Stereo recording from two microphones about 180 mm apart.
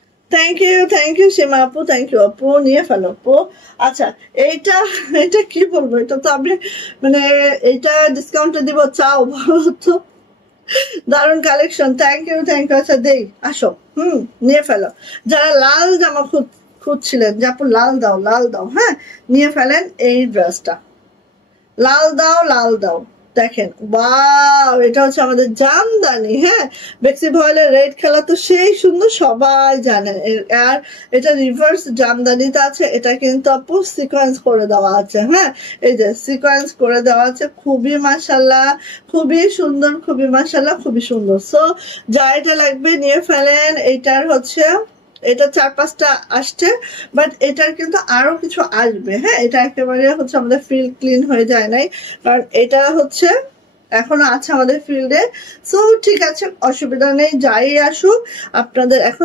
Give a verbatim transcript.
Thank you thank you সীমা আপু, thank you আপু, নিয়ে ফেলো আপু। আচ্ছা এইটা এটা কি বলবো, এটা তো আমি মানে এইটা ডিসকাউন্টে দিব, চাও বলো তো? দারুণ collection, thank you thank you. আচ্ছা দেই, আসো, হুম নিয়ে ফেলো। যারা লাল জামা খুঁজ খুঁজছিলেন যে আপু লাল দাও লাল দাও, হ্যাঁ নিয়ে ফেলেন এই ড্রেসটা, লাল দাও লাল দাও। দেখেন ওয়াও, এটা হচ্ছে আমাদের জামদানি, হ্যাঁ বেক্সি ভয়েলের রেড খেলা তো সেই সুন্দর, সবাই জানেন। আর এটা রিভার্স জামদানিতে আছে, এটা কিন্তু আপু সিকোয়েন্স করে দেওয়া আছে, হ্যাঁ এই যে সিকোয়েন্স করে দেওয়া আছে, খুবই মাশাআল্লাহ, খুবই সুন্দর, খুবই মাশাআল্লাহ, খুবই সুন্দর। সো যা এটা লাগবে নিয়ে ফেলেন। এটার হচ্ছে এটা চার পাঁচটা আসছে, বাট এটার কিন্তু আরো কিছু আসবে, হ্যাঁ এটা একেবারে হচ্ছে আমাদের ফিল্ড ক্লিন হয়ে যায় নাই, কারণ এটা হচ্ছে এখনো আছে আমাদের ফিল্ডে। সো ঠিক আছে, অসুবিধা নেই, যাই আসুক আপনাদের এখন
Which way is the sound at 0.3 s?
30° right (ahead or behind).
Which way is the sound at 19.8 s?
25° right (ahead or behind).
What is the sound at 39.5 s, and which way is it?
Speech, 25° right (ahead or behind).